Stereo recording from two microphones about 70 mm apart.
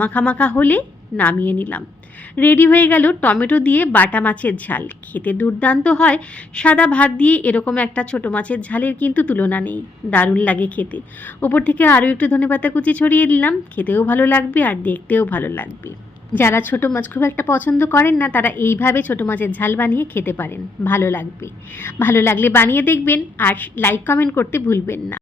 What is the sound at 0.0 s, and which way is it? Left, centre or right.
A woman's voice, centre.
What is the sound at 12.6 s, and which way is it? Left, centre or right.
A woman's voice, left.